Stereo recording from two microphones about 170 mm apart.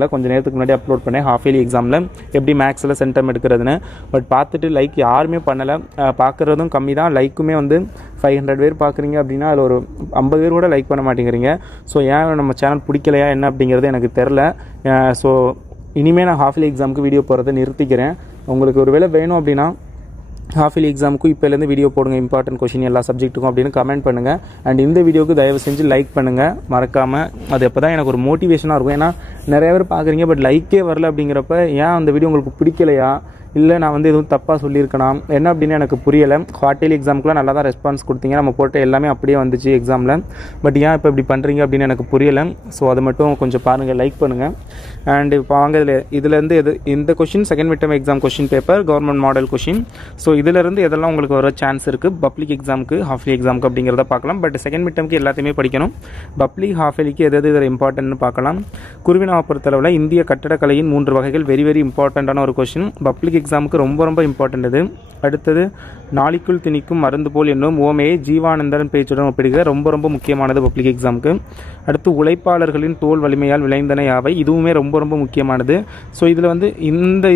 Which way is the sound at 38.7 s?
5° right (ahead or behind).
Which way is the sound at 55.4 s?
Centre (ahead or behind).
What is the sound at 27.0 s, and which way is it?
Speech, centre (ahead or behind).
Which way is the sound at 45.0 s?
5° left (ahead or behind).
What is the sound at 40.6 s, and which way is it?
A man's voice, centre (ahead or behind).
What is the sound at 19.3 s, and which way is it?
Speech, 20° right (ahead or behind).